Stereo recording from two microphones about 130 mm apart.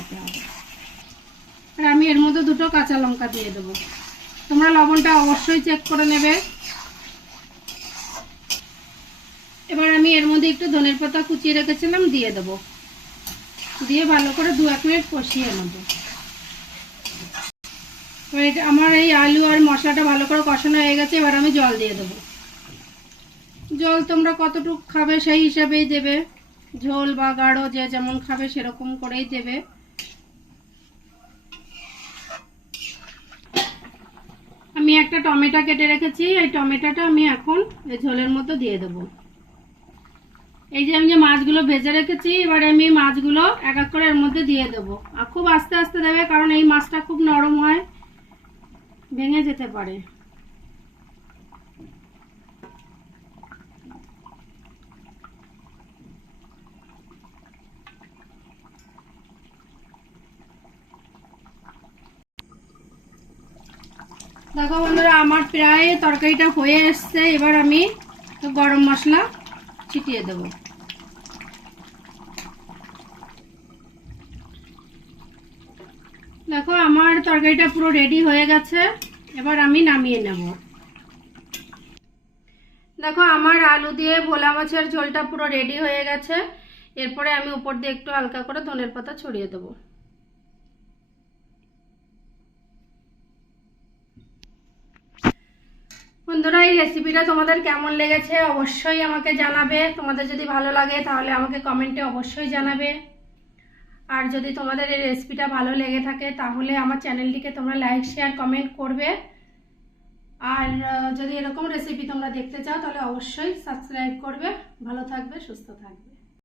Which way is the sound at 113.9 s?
35° left (ahead or behind).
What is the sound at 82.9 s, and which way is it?
A woman's voice, 20° left (ahead or behind).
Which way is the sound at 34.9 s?
55° right (ahead or behind).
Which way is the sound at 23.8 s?
90° right.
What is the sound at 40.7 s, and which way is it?
A woman's voice, 65° right (ahead or behind).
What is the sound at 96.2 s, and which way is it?
A woman's voice, 20° left (ahead or behind).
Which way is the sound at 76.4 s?
65° right (ahead or behind).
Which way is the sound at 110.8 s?
50° left (ahead or behind).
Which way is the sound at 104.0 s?
15° left (ahead or behind).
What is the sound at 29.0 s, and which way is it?
Speech, 90° right.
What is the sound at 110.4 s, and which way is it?
A woman's voice, 25° left (ahead or behind).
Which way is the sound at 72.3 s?
45° left (ahead or behind).